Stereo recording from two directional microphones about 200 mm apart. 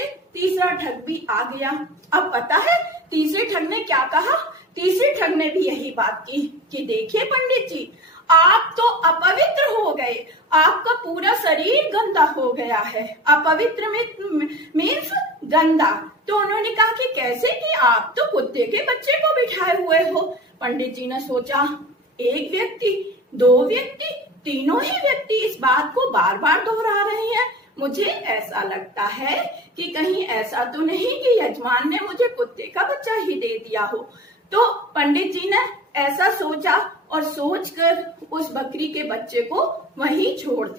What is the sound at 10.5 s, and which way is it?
A woman's voice, 20° right (ahead or behind).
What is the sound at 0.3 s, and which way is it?
A woman's voice, 15° right (ahead or behind).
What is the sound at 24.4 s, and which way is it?
A woman's voice, 20° right (ahead or behind).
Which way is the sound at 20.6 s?
20° right (ahead or behind).